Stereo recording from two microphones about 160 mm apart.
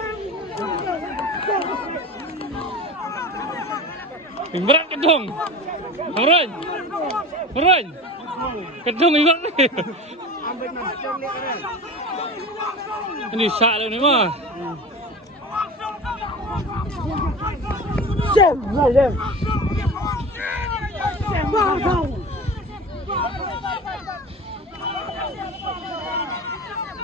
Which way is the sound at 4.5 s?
30° right (ahead or behind).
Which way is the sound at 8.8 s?
40° right (ahead or behind).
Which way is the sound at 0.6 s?
20° left (ahead or behind).